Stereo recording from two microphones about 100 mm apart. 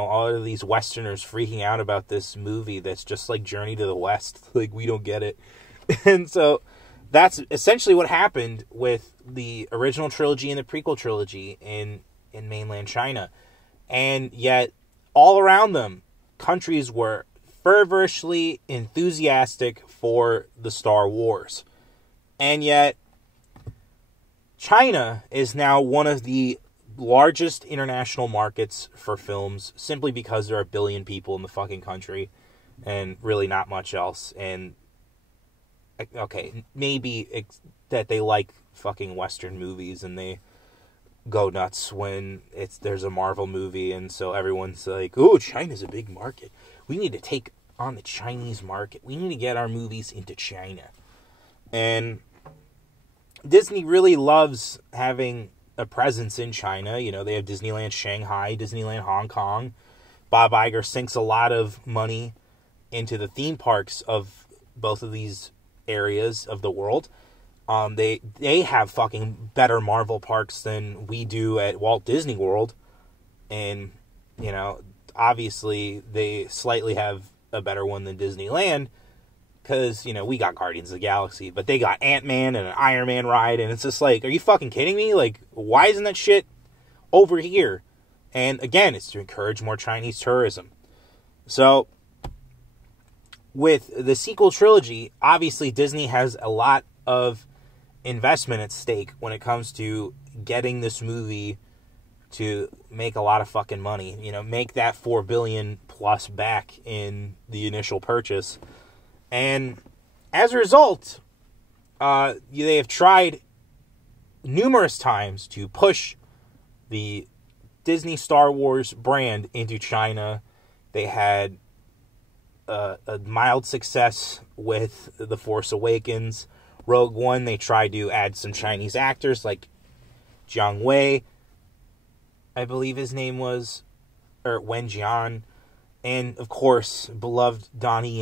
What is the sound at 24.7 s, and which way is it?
Speech, 40° left (ahead or behind).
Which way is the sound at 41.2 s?
45° left (ahead or behind).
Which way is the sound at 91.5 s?
45° left (ahead or behind).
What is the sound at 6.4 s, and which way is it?
Speech, 45° left (ahead or behind).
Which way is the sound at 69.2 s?
35° left (ahead or behind).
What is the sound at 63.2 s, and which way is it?
Speech, 45° left (ahead or behind).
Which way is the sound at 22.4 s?
45° left (ahead or behind).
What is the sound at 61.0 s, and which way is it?
Speech, 30° left (ahead or behind).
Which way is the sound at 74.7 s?
45° left (ahead or behind).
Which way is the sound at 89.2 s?
25° left (ahead or behind).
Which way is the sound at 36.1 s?
35° left (ahead or behind).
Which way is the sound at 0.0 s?
35° left (ahead or behind).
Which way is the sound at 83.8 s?
45° left (ahead or behind).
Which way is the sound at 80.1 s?
35° left (ahead or behind).